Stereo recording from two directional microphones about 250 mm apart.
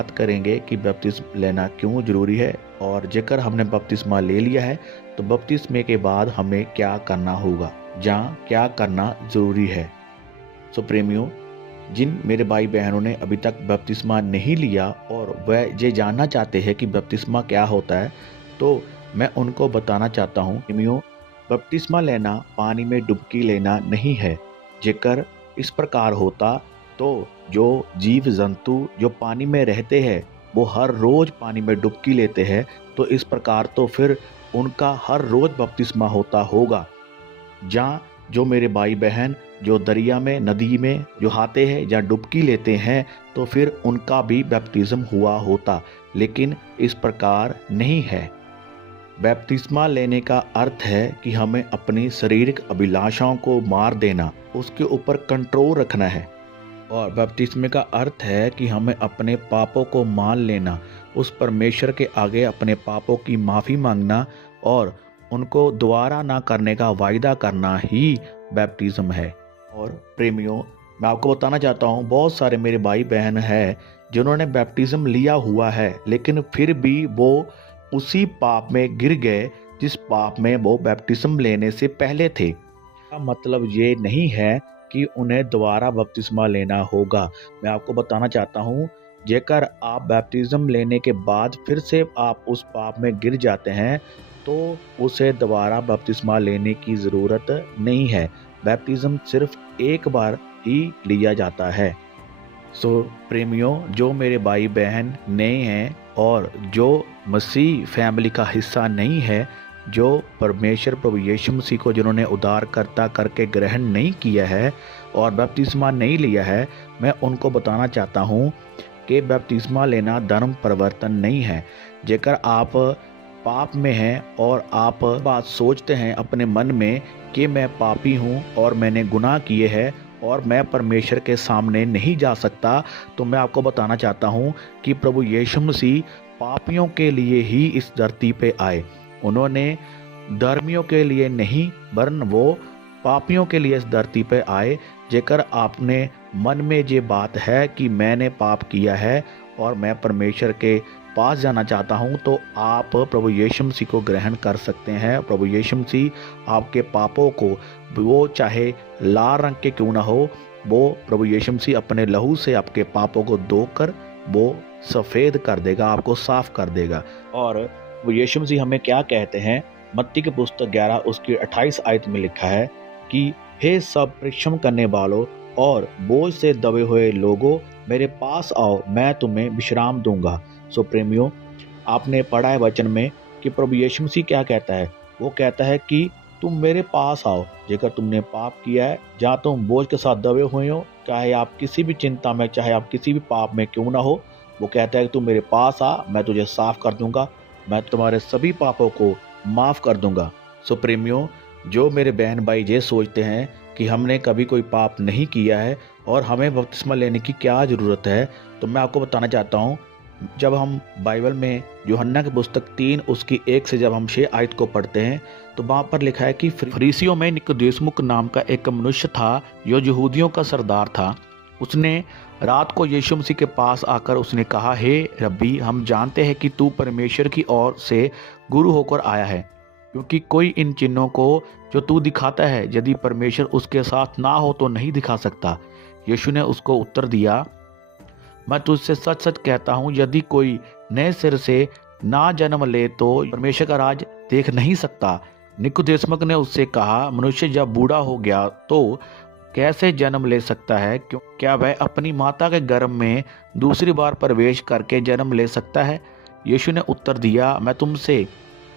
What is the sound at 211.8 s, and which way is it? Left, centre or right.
Speech, right.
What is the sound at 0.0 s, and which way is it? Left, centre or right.
Speech, right.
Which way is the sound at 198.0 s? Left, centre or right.
Right.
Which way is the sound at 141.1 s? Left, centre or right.
Right.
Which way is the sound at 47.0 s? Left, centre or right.
Right.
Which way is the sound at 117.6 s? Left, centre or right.
Right.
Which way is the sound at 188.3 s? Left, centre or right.
Right.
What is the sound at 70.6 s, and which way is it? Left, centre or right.
Speech, right.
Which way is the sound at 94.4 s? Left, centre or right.
Right.